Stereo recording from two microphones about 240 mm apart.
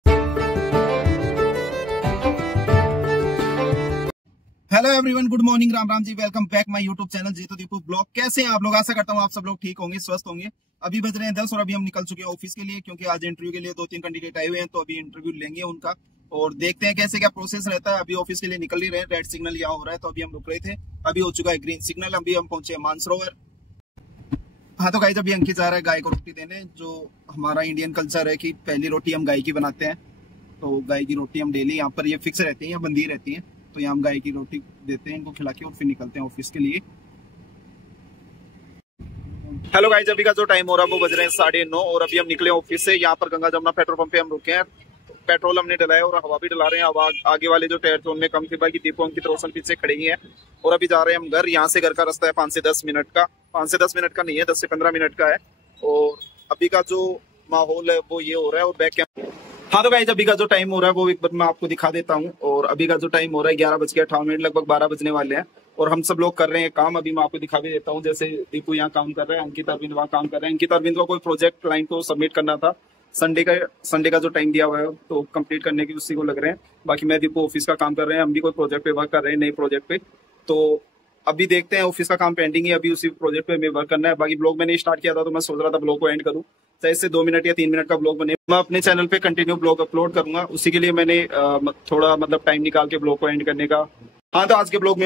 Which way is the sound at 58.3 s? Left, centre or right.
Left.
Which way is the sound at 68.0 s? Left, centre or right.
Centre.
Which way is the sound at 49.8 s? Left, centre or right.
Centre.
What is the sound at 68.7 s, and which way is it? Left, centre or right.
Speech, left.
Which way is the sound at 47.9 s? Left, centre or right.
Left.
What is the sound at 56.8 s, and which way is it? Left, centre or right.
Speech, centre.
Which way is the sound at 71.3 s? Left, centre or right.
Centre.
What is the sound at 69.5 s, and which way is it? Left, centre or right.
Speech, centre.